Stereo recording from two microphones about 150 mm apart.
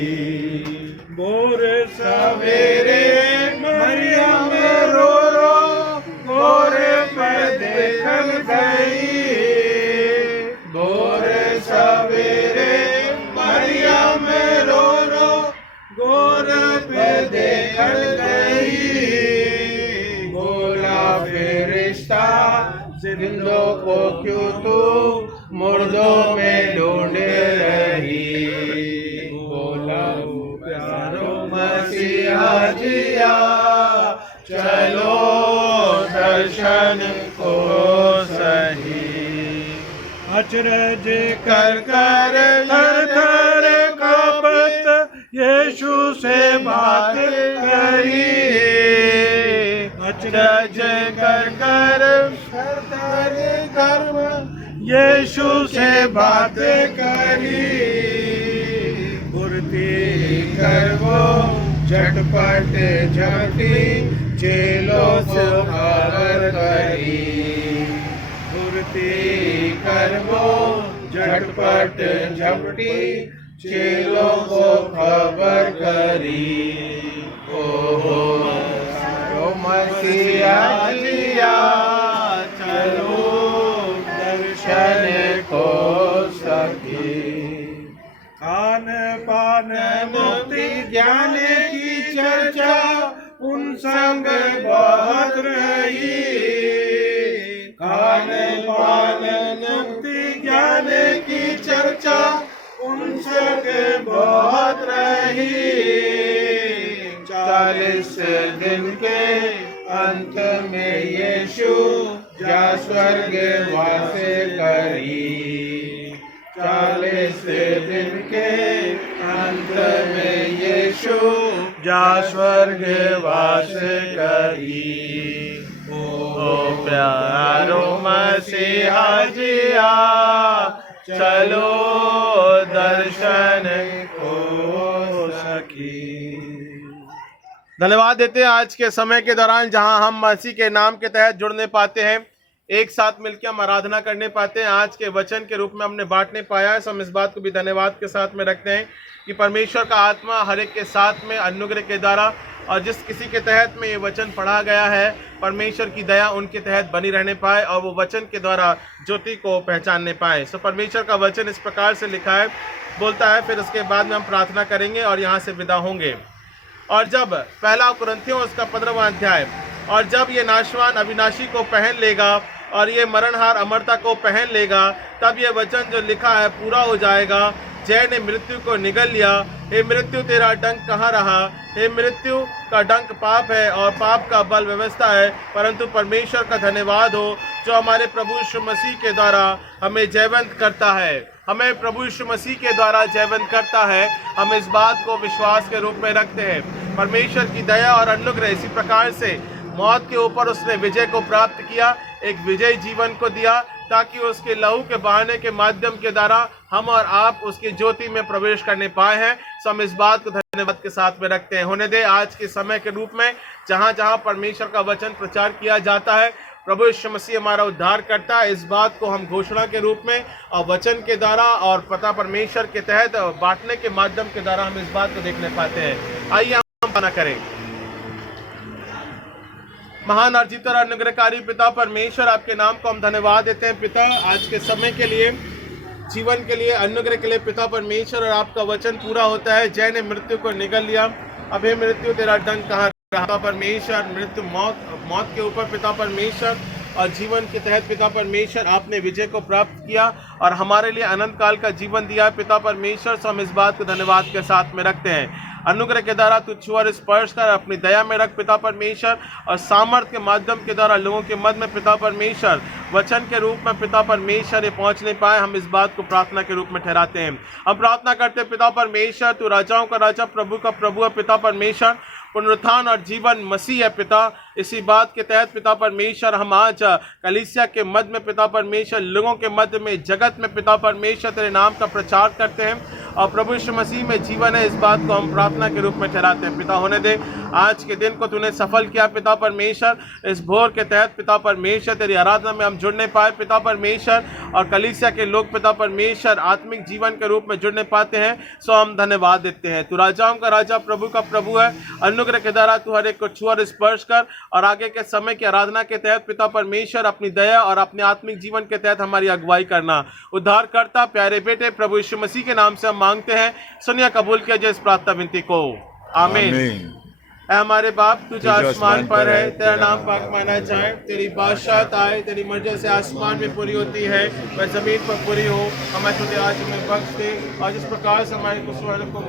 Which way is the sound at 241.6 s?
10° left (ahead or behind).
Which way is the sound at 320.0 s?
50° right (ahead or behind).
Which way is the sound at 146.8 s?
30° right (ahead or behind).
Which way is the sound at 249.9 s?
20° right (ahead or behind).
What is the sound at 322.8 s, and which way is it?
Speech, 30° right (ahead or behind).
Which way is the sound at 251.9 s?
30° right (ahead or behind).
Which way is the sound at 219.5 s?
50° left (ahead or behind).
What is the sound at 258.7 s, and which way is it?
Speech, 30° right (ahead or behind).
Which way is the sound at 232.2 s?
20° right (ahead or behind).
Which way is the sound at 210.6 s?
30° right (ahead or behind).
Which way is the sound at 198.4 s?
Centre (ahead or behind).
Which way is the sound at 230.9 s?
35° right (ahead or behind).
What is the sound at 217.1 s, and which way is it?
Speech, 25° right (ahead or behind).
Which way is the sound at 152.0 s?
25° right (ahead or behind).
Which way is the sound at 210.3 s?
5° right (ahead or behind).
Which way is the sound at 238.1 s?
30° right (ahead or behind).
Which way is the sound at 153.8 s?
25° right (ahead or behind).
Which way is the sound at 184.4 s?
35° right (ahead or behind).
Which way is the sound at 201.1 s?
25° right (ahead or behind).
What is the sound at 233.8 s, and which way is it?
Speech, 50° right (ahead or behind).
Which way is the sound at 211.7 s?
5° right (ahead or behind).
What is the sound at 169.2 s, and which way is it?
Speech, 10° right (ahead or behind).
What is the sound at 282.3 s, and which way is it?
A man's voice, 35° right (ahead or behind).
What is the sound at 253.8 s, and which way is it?
Speech, 10° right (ahead or behind).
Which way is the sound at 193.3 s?
35° right (ahead or behind).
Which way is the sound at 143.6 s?
40° right (ahead or behind).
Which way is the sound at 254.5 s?
30° right (ahead or behind).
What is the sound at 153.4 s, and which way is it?
A man's voice, 5° right (ahead or behind).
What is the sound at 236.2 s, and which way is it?
A man's voice, 40° right (ahead or behind).